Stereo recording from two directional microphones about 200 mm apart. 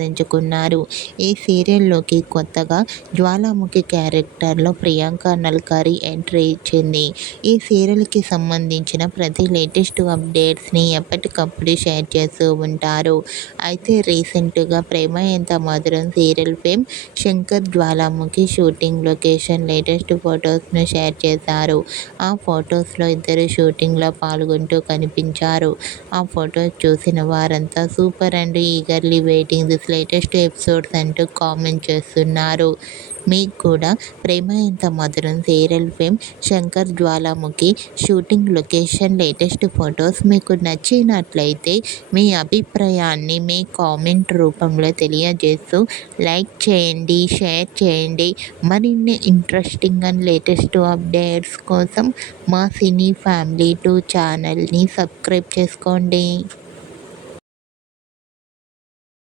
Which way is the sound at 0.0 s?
50° right (ahead or behind).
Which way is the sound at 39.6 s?
50° right (ahead or behind).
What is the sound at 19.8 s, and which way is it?
A woman's voice, 45° right (ahead or behind).